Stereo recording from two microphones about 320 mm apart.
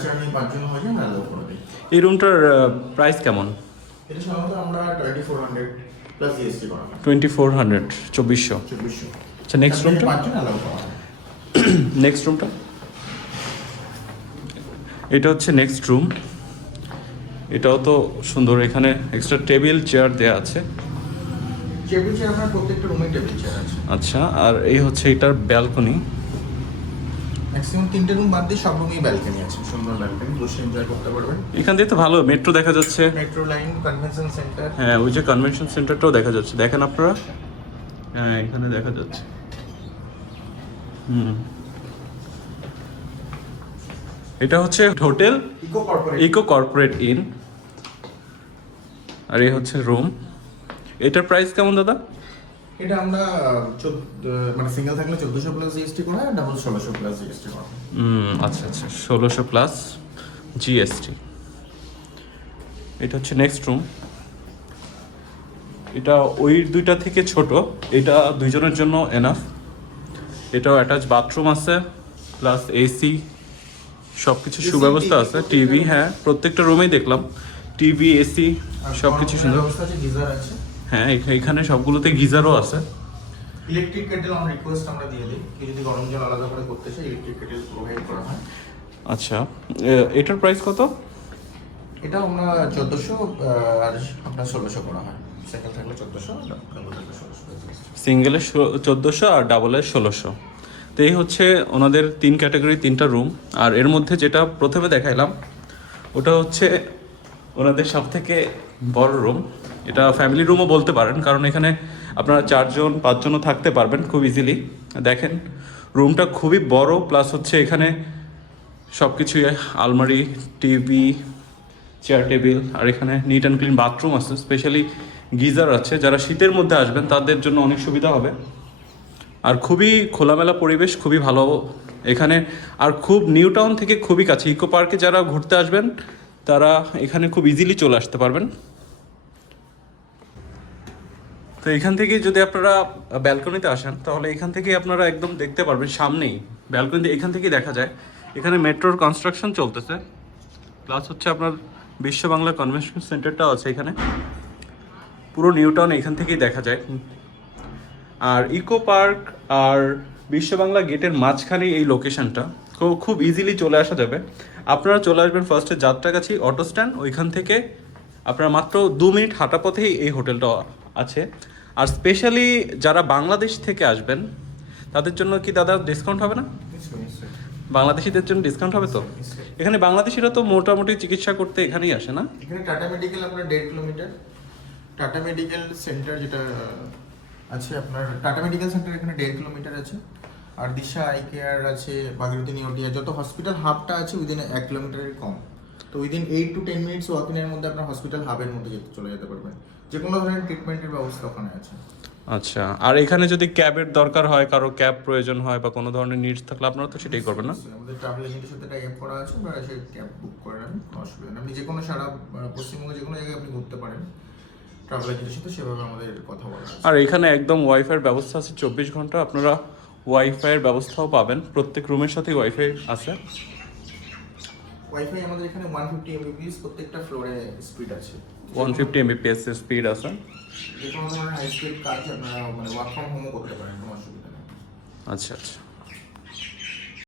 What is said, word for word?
পাঁচজন হয়ে যান অ্যালাউ করে দিই। এই রুমটার প্রাইস কেমন? এটা সাধারণত আমরা twenty four hundred plus GST করা হয়। টোয়েন্টি ফোর হান্ড্রেড চব্বিশশো চব্বিশশো আচ্ছা নেক্সট রুমটা পাঁচজন অ্যালাউ করা হয়। নেক্সট রুমটা এটা হচ্ছে নেক্সট রুম। এটাও তো সুন্দর, এখানে এক্সট্রা টেবিল চেয়ার দেওয়া আছে। টেবিল চেয়ার আপনার প্রত্যেকটা রুমে টেবিল চেয়ার আছে। আচ্ছা, আর এই হচ্ছে এটার ব্যালকনি। ম্যাক্সিমাম তিনটে রুম বাদ দিয়ে সব রুমেই ব্যালকনি আছে, সুন্দর ব্যালকনি, বসে এনজয় করতে পারবেন। এখান দিয়ে তো ভালো মেট্রো দেখা যাচ্ছে, মেট্রো লাইন, কনভেনশন সেন্টার। হ্যাঁ, ওই যে কনভেনশন সেন্টারটাও দেখা যাচ্ছে, দেখেন আপনারা। হ্যাঁ, এখানে দেখা যাচ্ছে। হুম, এটা হচ্ছে hotel eco corporate eco corporate in. আর এই হচ্ছে রুম। এটার প্রাইস কেমন দাদা? এটা আমরা মানে সিঙ্গেল থাকলে চোদ্দশো প্লাস জিএসটি করা, ডাবল ষোলোশো প্লাস জিএসটি করা। হুম, আচ্ছা আচ্ছা, ষোলোশো প্লাস জিএসটি। এটা হচ্ছে নেক্সট রুম। এটা ওই দুইটা থেকে ছোট, এটা দুইজনের জন্য এনাফ। এটাও অ্যাটাচ বাথরুম আছে, প্লাস এসি, সব কিছু সুব্যবস্থা আছে। টিভি, হ্যাঁ প্রত্যেকটা রুমেই দেখলাম টিভি, এসি সব কিছু সুন্দর। হ্যাঁ, এখানে সবগুলোতে গিজারও আছে। ইলেকট্রিক কেটেল আমরা রিকোয়েস্ট আমরা দিয়ে দিই, কি যদি গরম জল আলাদা করে করতে চাই ইলেকট্রিক কেটেল প্রোভাইড করা হয়। আচ্ছা, এটার প্রাইস কত? এটা আমরা চোদ্দশো আর আপনার ষোলোশো করা হয়। সিঙ্গেল থাকলে চোদ্দশো, ডাবল থাকলে ষোলোশো। সিঙ্গেলে চোদ্দশো আর ডাবলে ষোলোশো। তো এই হচ্ছে ওনাদের তিন ক্যাটাগরি তিনটা রুম। আর এর মধ্যে যেটা প্রথমে দেখাইলাম ওটা হচ্ছে ওনাদের সব থেকে বড় রুম। এটা ফ্যামিলি রুমও বলতে পারেন, কারণ এখানে আপনারা চারজন পাঁচজনও থাকতে পারবেন খুব ইজিলি। দেখেন রুমটা খুবই বড়, প্লাস হচ্ছে এখানে সব কিছুই, আলমারি, টিভি, চেয়ার টেবিল, আর এখানে নিট অ্যান্ড ক্লিন বাথরুম আছে, স্পেশালি গিজার আছে। যারা শীতের মধ্যে আসবেন তাদের জন্য অনেক সুবিধা হবে। আর খুবই খোলামেলা পরিবেশ, খুবই ভালো এখানে। আর খুব নিউ টাউন থেকে খুবই কাছে, ইকো পার্কে যারা ঘুরতে আসবেন তারা এখানে খুব ইজিলি চলে আসতে পারবেন। তো এখান থেকে যদি আপনারা ব্যালকনিতে আসেন তাহলে এখান থেকে আপনারা একদম দেখতে পারবেন সামনেই, ব্যালকনিতে এখান থেকেই দেখা যায়। এখানে মেট্রোর কনস্ট্রাকশন চলতেছে, প্লাস হচ্ছে আপনার বিশ্ব বাংলা কনভেনশন সেন্টারটাও আছে এখানে। পুরো নিউ টাউন এখান থেকেই দেখা যায়। আর ইকো পার্ক আর বিশ্ব বাংলা গেটের মাঝখানে এই লোকেশনটা, খুব ইজিলি চলে আসা যাবে। আপনারা চলে আসবেন ফার্স্টে যাত্রাগাছি অটো স্ট্যান্ড, ওইখান থেকে আপনারা মাত্র দু মিনিট হাঁটা পথেই এই হোটেলটা আছে। আর স্পেশালি যারা বাংলাদেশ থেকে আসবেন তাদের জন্য কি দাদা ডিসকাউন্ট হবে না? বাংলাদেশিদের জন্য ডিসকাউন্ট হবে তো? এখানে বাংলাদেশিরা তো মোটামুটি চিকিৎসা করতে এখানেই আসে না? এখানে টাটা মেডিকেল আপনার দেড় কিলোমিটার, টাটা মেডিকেল সেন্টার যেটা আছে আপনার, টাটা মেডিকেল সেন্টার এখানে দেড় কিলোমিটার আছে। আর দিশা আই কেয়ার আছে, ভাগীরথী নিউটিয়া, যত হসপিটাল হাবটা আছে উইদিন এক কিলোমিটারের কম। তো within eight two ten minutes ওয়াকিংয়ের মধ্যে আপনার হসপিটাল হাবের মধ্যে যেতে চলে যেতে পারবেন। যে কোনো ধরনের ট্রিটমেন্টের ব্যবস্থা ওখানে আছে। আচ্ছা, আর এখানে যদি ক্যাবের দরকার হয়, কারো ক্যাব প্রয়োজন হয় বা কোনো ধরনের নিডস থাকলে আপনারা তো সেটাই করবেন না? আমাদের ট্রাভেল এজেন্টের সাথে টাই আপ করা আছে, বা সেই ক্যাব বুক করে নেন, কোনো অসুবিধা নেই। আপনি যে কোনো সারা পশ্চিমবঙ্গে যে কোনো জায়গায় আপনি ঘুরতে পারেন, ট্রাভেল এজেন্টের সাথে সেভাবে আমাদের কথা বলা আছে। আর এখানে একদম ওয়াইফাইয়ের ব্যবস্থা আছে চব্বিশ ঘন্টা, আপনারা ওয়াইফাইয়ের ব্যবস্থাও পাবেন, প্রত্যেক রুমের সাথেই ওয়াইফাই আছে। ওয়াইফাই আমাদের এখানে একশো পঞ্চাশ এমবিপিএস প্রত্যেকটা ফ্লোরে স্পিড আছে, একশো পঞ্চাশ এমবিপিএস এর স্পিড আছে। যে কোনো ধরনের হাই স্পিড কাজ আপনারা মানে ওয়ার্ক ফ্রম হোমও করতে পারেন, কোনো অসুবিধা নেই। আচ্ছা আচ্ছা।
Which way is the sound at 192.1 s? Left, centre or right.
Centre.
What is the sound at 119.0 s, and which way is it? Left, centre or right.
Speech, centre.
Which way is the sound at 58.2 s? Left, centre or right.
Left.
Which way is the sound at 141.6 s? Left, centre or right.
Centre.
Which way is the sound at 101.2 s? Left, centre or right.
Centre.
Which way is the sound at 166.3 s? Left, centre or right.
Centre.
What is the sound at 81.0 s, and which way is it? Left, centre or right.
Speech, centre.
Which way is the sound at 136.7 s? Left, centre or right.
Centre.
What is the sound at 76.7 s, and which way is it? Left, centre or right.
Speech, centre.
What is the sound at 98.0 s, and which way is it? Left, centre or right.
Speech, centre.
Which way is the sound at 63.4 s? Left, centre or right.
Centre.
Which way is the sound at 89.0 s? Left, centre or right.
Centre.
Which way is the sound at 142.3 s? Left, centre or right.
Centre.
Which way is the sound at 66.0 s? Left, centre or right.
Centre.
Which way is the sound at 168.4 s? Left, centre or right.
Centre.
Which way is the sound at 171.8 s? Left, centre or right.
Centre.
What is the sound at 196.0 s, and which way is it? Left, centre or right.
Speech, centre.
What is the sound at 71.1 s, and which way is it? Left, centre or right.
Speech, centre.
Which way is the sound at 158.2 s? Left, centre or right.
Centre.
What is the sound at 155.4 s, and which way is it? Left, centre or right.
A man's voice, centre.